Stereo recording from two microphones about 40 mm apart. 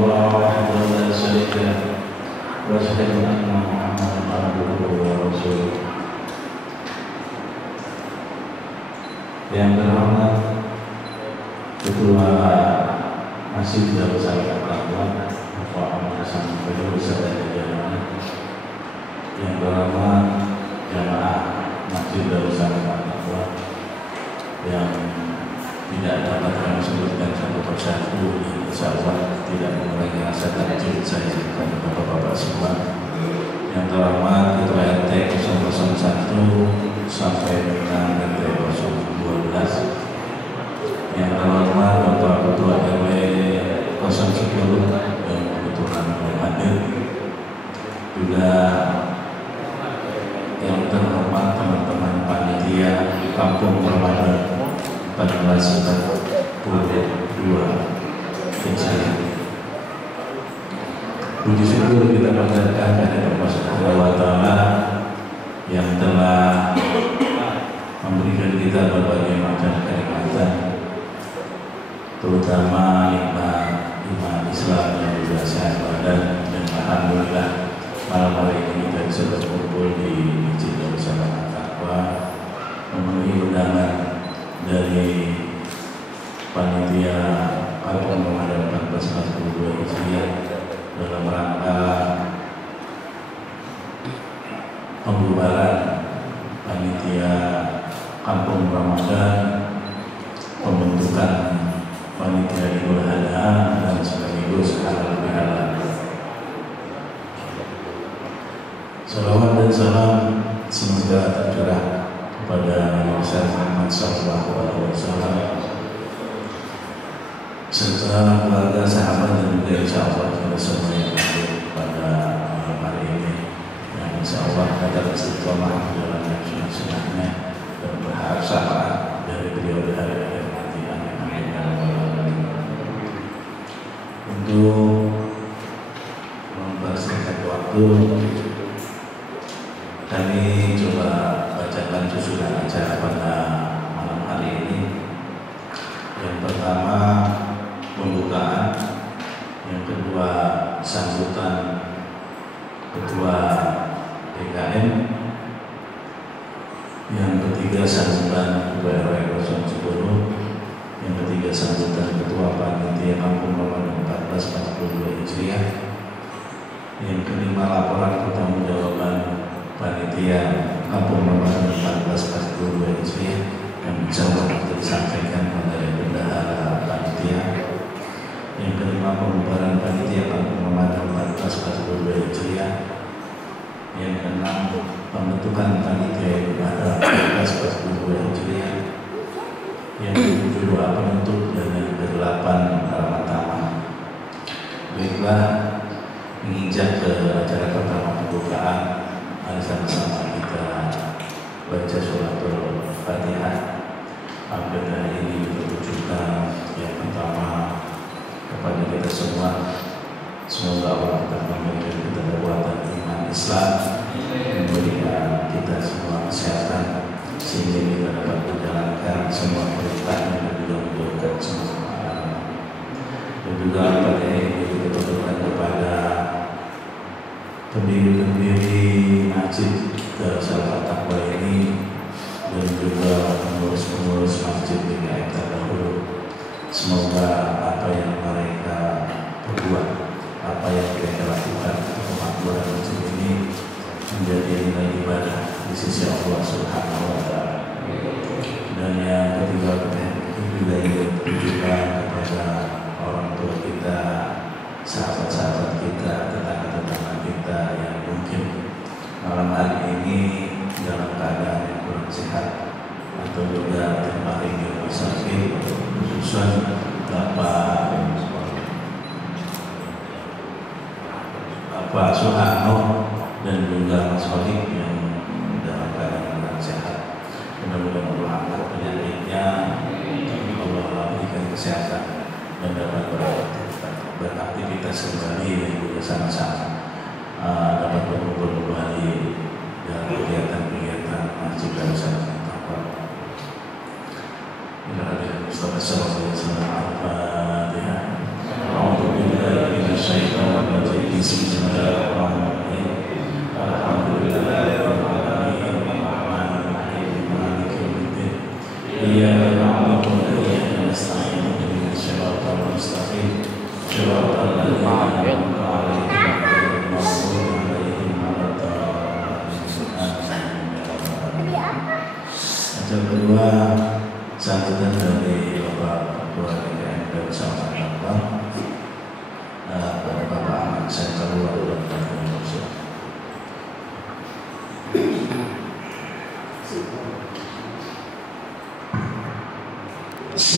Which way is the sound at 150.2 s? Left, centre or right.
Centre.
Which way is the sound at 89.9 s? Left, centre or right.
Centre.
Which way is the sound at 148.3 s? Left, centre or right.
Centre.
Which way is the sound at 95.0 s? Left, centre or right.
Centre.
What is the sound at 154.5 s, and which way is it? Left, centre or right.
Speech, centre.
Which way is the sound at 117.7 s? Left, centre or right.
Right.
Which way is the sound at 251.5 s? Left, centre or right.
Centre.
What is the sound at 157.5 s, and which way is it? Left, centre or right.
A man's voice, centre.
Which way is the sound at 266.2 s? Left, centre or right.
Centre.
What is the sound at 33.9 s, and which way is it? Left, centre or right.
Mantra, centre.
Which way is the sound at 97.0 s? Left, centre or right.
Centre.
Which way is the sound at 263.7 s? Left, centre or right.
Centre.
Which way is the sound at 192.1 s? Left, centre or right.
Centre.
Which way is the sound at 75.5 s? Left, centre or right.
Centre.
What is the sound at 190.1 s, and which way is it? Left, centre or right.
Speech, right.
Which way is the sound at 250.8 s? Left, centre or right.
Centre.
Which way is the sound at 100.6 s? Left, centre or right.
Right.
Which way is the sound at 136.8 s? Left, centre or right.
Centre.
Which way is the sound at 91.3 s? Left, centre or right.
Centre.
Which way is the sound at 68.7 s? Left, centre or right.
Centre.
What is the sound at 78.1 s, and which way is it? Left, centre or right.
Mantra, right.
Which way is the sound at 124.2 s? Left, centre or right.
Right.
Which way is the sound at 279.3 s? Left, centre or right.
Centre.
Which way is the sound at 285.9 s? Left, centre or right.
Centre.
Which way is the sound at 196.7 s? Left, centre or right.
Centre.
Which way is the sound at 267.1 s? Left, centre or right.
Right.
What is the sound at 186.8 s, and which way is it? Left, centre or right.
Speech, centre.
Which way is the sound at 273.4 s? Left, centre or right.
Centre.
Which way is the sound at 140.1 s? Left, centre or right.
Centre.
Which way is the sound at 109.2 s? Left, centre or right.
Centre.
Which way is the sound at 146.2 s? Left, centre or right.
Centre.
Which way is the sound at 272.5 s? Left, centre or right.
Centre.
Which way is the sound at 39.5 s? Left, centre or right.
Centre.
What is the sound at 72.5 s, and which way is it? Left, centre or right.
Mantra, centre.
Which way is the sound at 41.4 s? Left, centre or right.
Right.